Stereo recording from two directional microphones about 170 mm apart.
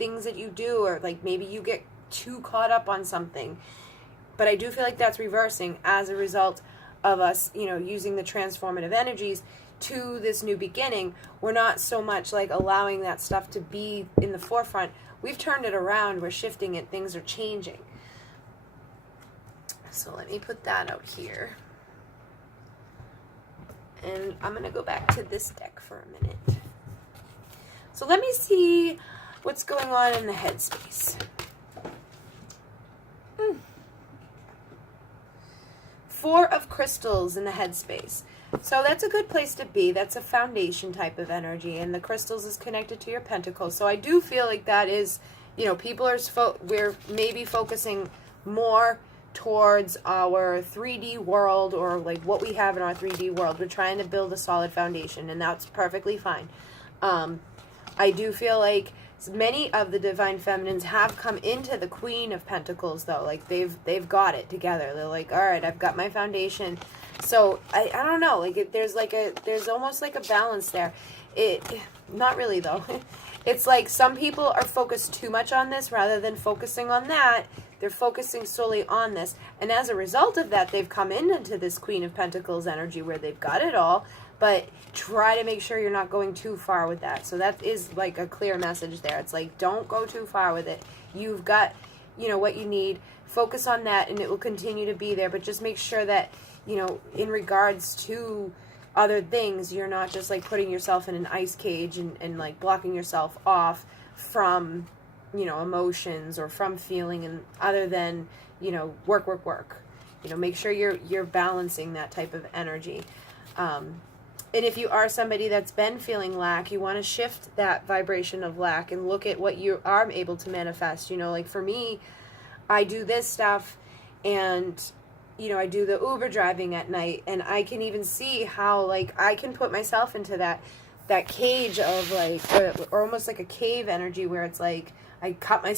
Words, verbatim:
things that you do, or like maybe you get too caught up on something. But I do feel like that's reversing as a result of us, you know, using the transformative energies to this new beginning. We're not so much like allowing that stuff to be in the forefront. We've turned it around. We're shifting it. Things are changing. So let me put that out here. And I'm going to go back to this deck for a minute. So let me see what's going on in the headspace. Hmm. Four of crystals in the headspace. So that's a good place to be. That's a foundation type of energy. And the crystals is connected to your pentacles. So I do feel like that is, you know, people are, fo we're maybe focusing more towards our three D world, or like what we have in our three D world. We're trying to build a solid foundation, and that's perfectly fine. Um, I do feel like many of the divine feminines have come into the Queen of Pentacles, though. Like they've they've got it together. They're like, all right, I've got my foundation. So I I don't know. Like it, there's like a there's almost like a balance there. It not really though. It's like some people are focused too much on this rather than focusing on that. They're focusing solely on this. And as a result of that, they've come into this Queen of Pentacles energy where they've got it all. But try to make sure you're not going too far with that. So that is like a clear message there. It's like, don't go too far with it. You've got, you know, what you need. Focus on that and it will continue to be there. But just make sure that, you know, in regards to other things, you're not just like putting yourself in an ice cage and, and like blocking yourself off from, you know, emotions or from feeling, and other than, you know, work, work, work. You know, make sure you're you're balancing that type of energy. Um, and if you are somebody that's been feeling lack, you want to shift that vibration of lack and look at what you are able to manifest. You know, like for me, I do this stuff, and you know, I do the Uber driving at night, and I can even see how like I can put myself into that that cage of like, or, or almost like a cave energy where it's like I cut my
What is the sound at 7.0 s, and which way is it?
Speech, 15° left (ahead or behind).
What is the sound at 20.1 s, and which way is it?
Speech, 15° left (ahead or behind).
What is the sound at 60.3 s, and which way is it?
A woman's voice, 20° left (ahead or behind).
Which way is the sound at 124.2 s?
10° left (ahead or behind).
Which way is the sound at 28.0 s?
15° left (ahead or behind).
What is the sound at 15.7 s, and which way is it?
Speech, 10° left (ahead or behind).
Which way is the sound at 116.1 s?
20° left (ahead or behind).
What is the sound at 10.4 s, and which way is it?
Speech, 10° left (ahead or behind).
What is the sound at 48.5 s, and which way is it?
A woman's voice, 15° left (ahead or behind).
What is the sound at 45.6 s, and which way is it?
Speech, 20° left (ahead or behind).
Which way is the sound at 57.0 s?
10° left (ahead or behind).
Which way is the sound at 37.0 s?
15° left (ahead or behind).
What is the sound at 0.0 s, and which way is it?
Speech, 10° left (ahead or behind).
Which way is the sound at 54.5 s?
15° left (ahead or behind).